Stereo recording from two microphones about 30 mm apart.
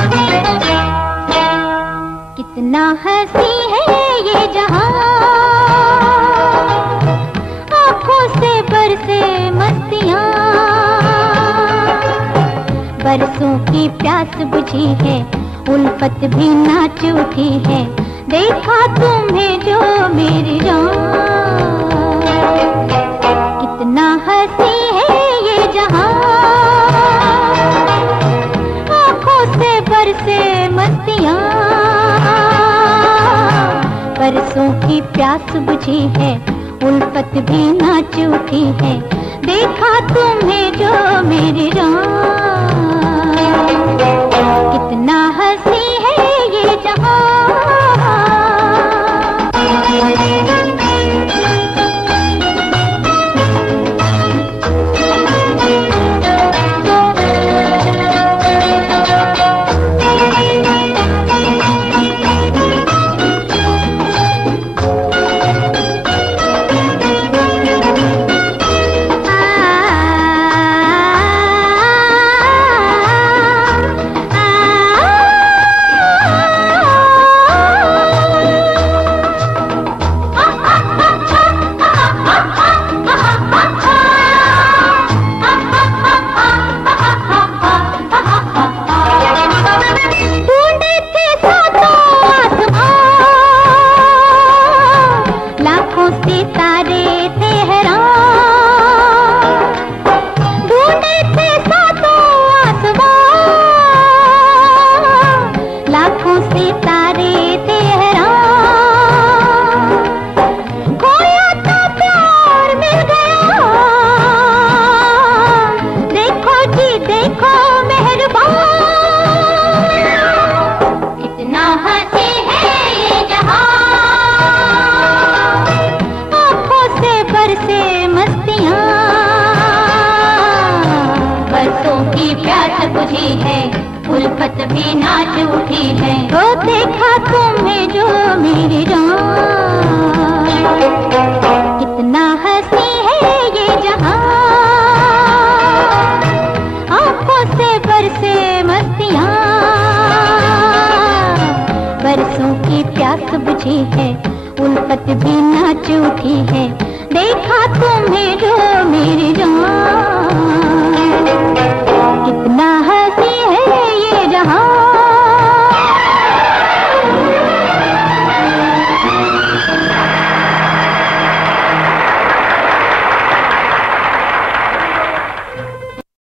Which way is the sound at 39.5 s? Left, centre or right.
Right.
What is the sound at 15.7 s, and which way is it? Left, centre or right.
Music of bollywood, right.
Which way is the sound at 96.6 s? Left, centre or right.
Right.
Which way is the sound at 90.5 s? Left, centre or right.
Right.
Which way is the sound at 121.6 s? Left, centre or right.
Right.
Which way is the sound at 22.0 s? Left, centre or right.
Right.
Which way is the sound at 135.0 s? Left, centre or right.
Right.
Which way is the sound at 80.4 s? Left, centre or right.
Right.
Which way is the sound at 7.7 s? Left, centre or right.
Right.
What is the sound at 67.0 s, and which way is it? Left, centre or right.
Music, right.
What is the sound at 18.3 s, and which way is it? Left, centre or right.
Music, right.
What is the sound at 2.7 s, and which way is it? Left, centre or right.
Music of bollywood, right.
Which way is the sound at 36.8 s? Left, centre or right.
Right.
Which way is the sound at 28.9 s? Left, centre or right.
Right.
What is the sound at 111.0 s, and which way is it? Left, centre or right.
Music of bollywood, right.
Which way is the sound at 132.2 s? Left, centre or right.
Right.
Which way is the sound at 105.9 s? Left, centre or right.
Right.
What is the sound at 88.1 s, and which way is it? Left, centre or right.
Music, right.